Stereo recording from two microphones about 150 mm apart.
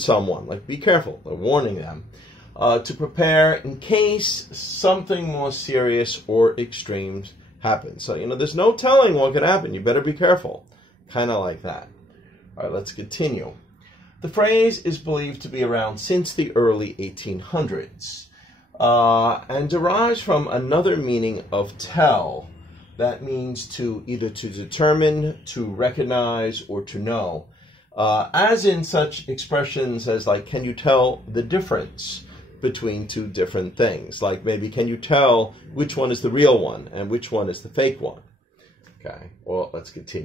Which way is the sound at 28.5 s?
15° left (ahead or behind).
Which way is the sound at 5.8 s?
35° left (ahead or behind).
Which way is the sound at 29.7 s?
35° left (ahead or behind).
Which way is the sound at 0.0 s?
30° left (ahead or behind).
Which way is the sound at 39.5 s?
35° left (ahead or behind).